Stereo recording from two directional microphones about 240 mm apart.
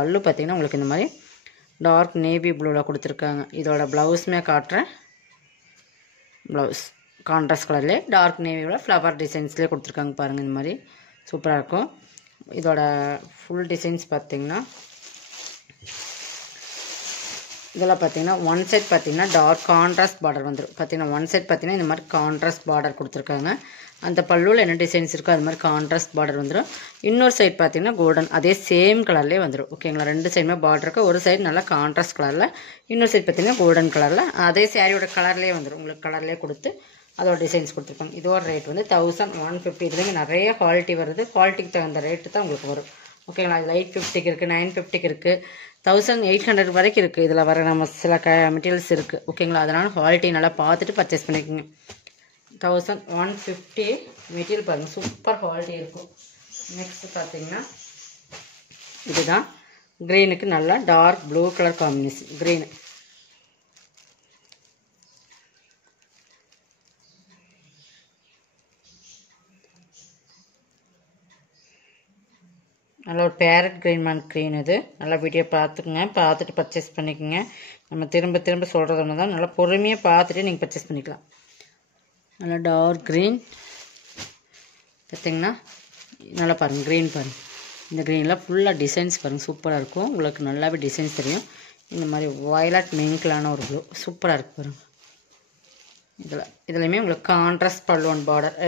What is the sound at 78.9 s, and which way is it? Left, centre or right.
Speech, left.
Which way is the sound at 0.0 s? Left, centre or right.
Left.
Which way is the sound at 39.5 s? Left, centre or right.
Left.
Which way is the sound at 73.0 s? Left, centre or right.
Left.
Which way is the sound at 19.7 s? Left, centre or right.
Left.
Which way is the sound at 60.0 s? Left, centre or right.
Left.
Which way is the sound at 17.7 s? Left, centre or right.
Left.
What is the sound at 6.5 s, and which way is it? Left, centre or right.
Speech, left.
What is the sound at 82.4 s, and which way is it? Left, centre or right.
Speech, left.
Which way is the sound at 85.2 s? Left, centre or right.
Left.